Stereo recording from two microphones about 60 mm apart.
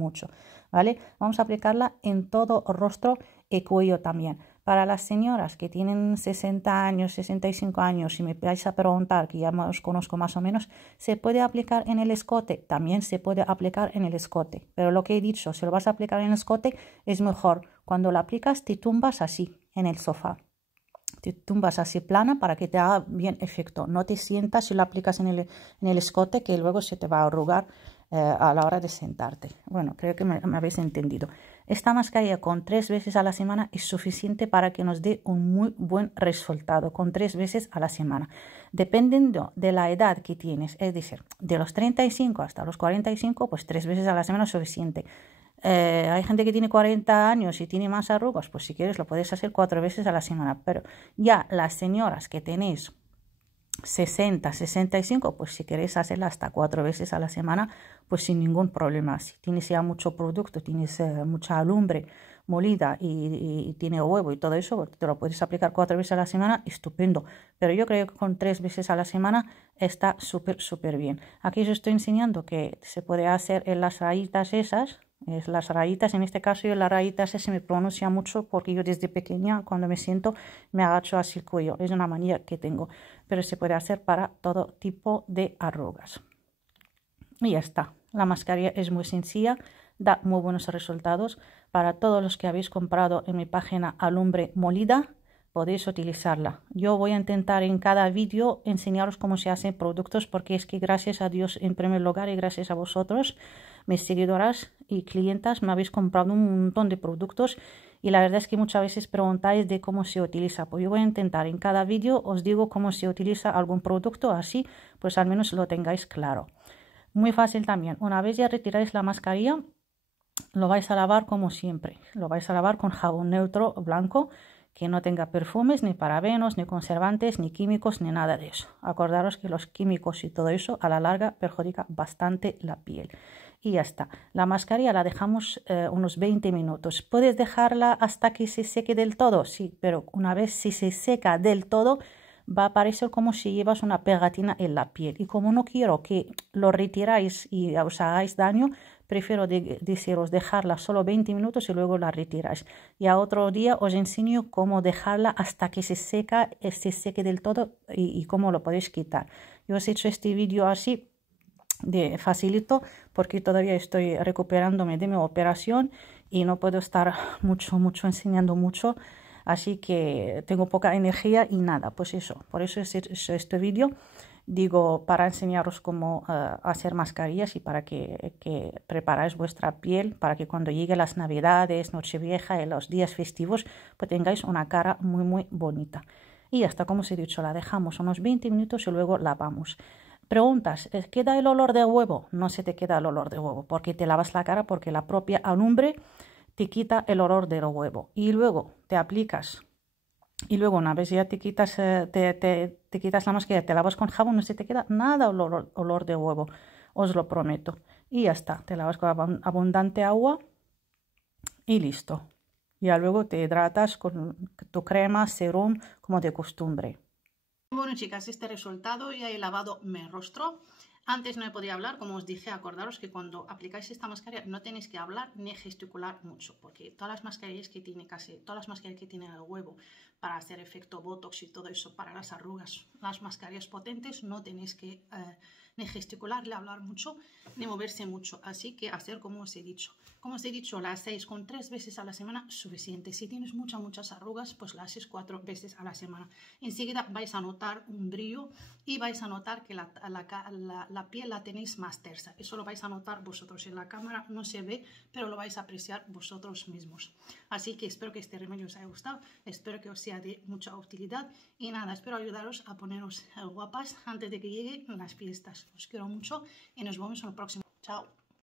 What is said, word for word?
mucho, ¿vale? Vamos a aplicarla en todo rostro y cuello también. Para las señoras que tienen sesenta años, sesenta y cinco años, si me vais a preguntar, que ya os conozco más o menos, se puede aplicar en el escote, también se puede aplicar en el escote. Pero lo que he dicho, si lo vas a aplicar en el escote, es mejor. Cuando lo aplicas, te tumbas así en el sofá. Te tumbas así plana para que te haga bien efecto. No te sientas si lo aplicas en el, en el escote, que luego se te va a arrugar eh, a la hora de sentarte. Bueno, creo que me, me habéis entendido. Esta mascarilla con tres veces a la semana es suficiente para que nos dé un muy buen resultado, con tres veces a la semana. Dependiendo de la edad que tienes, es decir, de los treinta y cinco hasta los cuarenta y cinco, pues tres veces a la semana es suficiente. Eh, hay gente que tiene cuarenta años y tiene más arrugas, pues si quieres lo puedes hacer cuatro veces a la semana. Pero ya las señoras que tenéis sesenta, sesenta y cinco, pues si queréis hacerla hasta cuatro veces a la semana, pues sin ningún problema. Si tienes ya mucho producto, tienes eh, mucha alumbre molida y, y, y tiene huevo y todo eso, te lo puedes aplicar cuatro veces a la semana, estupendo. Pero yo creo que con tres veces a la semana está súper, súper bien. Aquí os estoy enseñando que se puede hacer en las rayitas esas. Es las rayitas, en este caso yo las rayitas se me pronuncia mucho porque yo desde pequeña cuando me siento me agacho así el cuello, es una manía que tengo, pero se puede hacer para todo tipo de arrugas. Y ya está, la mascarilla es muy sencilla, da muy buenos resultados. Para todos los que habéis comprado en mi página alumbre molida, podéis utilizarla. Yo voy a intentar en cada vídeo enseñaros cómo se hacen productos, porque es que gracias a Dios en primer lugar y gracias a vosotros, mis seguidoras y clientas, me habéis comprado un montón de productos y la verdad es que muchas veces preguntáis de cómo se utiliza. Pues yo voy a intentar en cada vídeo os digo cómo se utiliza algún producto, así pues al menos lo tengáis claro. Muy fácil también. Una vez ya retiráis la mascarilla, lo vais a lavar como siempre. Lo vais a lavar con jabón neutro blanco, que no tenga perfumes, ni parabenos, ni conservantes, ni químicos, ni nada de eso. Acordaros que los químicos y todo eso a la larga perjudica bastante la piel. Y ya está. La mascarilla la dejamos eh, unos veinte minutos. ¿Puedes dejarla hasta que se seque del todo? Sí, pero una vez si se seca del todo, va a parecer como si llevas una pegatina en la piel. Y como no quiero que lo retiráis y os hagáis daño, prefiero de, deciros dejarla solo veinte minutos y luego la retiráis. Y a otro día os enseño cómo dejarla hasta que se seca, se seque del todo y, y cómo lo podéis quitar. Yo os he hecho este vídeo así de facilito porque todavía estoy recuperándome de mi operación y no puedo estar mucho, mucho enseñando mucho. Así que tengo poca energía y nada, pues eso, por eso he hecho este vídeo, digo, para enseñaros cómo uh, hacer mascarillas y para que, que preparáis vuestra piel, para que cuando lleguen las navidades, nochevieja y los días festivos, pues tengáis una cara muy, muy bonita. Y hasta, como os he dicho, la dejamos unos veinte minutos y luego lavamos. Preguntas, ¿queda el olor de huevo? No se te queda el olor de huevo porque te lavas la cara, porque la propia alumbre te quita el olor del huevo y luego te aplicas y luego una vez ya te quitas, te, te, te quitas la mascarilla, te lavas con jabón, no se te queda nada olor, olor de huevo, os lo prometo. Y ya está, te lavas con abundante agua y listo. Ya luego te hidratas con tu crema, serum, como de costumbre. Bueno, chicas, este resultado, ya he lavado mi rostro. Antes no he podido hablar, como os dije, acordaros que cuando aplicáis esta mascarilla no tenéis que hablar ni gesticular mucho, porque todas las mascarillas que tiene, casi todas las mascarillas que tienen el huevo para hacer efecto botox y todo eso para las arrugas, las mascarillas potentes, no tenéis que eh, ni gesticular, ni hablar mucho, ni moverse mucho. Así que hacer como os he dicho. Como os he dicho, la hacéis con tres veces a la semana, suficiente. Si tienes muchas, muchas arrugas, pues la hacéis cuatro veces a la semana. Enseguida vais a notar un brillo y vais a notar que la, la, la, la piel la tenéis más tersa. Eso lo vais a notar vosotros. En la cámara no se ve, pero lo vais a apreciar vosotros mismos. Así que espero que este remedio os haya gustado. Espero que os sea de mucha utilidad. Y nada, espero ayudaros a poneros guapas antes de que lleguen las fiestas. Os quiero mucho y nos vemos en el próximo. Chao.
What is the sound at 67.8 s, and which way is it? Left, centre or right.
Speech, right.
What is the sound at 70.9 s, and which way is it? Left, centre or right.
Speech, right.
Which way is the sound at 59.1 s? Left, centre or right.
Right.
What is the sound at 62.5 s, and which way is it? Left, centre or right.
Speech, right.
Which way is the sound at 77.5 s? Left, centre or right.
Centre.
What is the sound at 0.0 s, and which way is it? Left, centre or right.
Speech, right.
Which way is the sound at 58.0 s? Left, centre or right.
Right.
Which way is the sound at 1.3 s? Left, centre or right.
Right.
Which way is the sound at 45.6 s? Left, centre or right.
Right.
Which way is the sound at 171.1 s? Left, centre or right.
Right.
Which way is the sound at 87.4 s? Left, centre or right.
Right.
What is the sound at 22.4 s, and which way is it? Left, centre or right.
A woman's voice, right.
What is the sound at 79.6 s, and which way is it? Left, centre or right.
Speech, right.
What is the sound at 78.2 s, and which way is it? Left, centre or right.
Speech, right.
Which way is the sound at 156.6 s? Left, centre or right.
Right.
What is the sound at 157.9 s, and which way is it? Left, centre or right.
Speech, right.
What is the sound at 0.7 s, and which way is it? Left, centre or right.
Speech, right.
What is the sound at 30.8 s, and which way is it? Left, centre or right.
A woman's voice, right.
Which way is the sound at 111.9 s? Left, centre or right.
Right.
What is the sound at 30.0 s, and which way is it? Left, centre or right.
Speech, right.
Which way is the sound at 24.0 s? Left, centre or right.
Right.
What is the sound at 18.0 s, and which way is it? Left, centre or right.
Speech, right.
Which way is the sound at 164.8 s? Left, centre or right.
Right.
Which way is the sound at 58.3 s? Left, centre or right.
Right.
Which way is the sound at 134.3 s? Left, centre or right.
Right.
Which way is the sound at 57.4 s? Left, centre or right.
Right.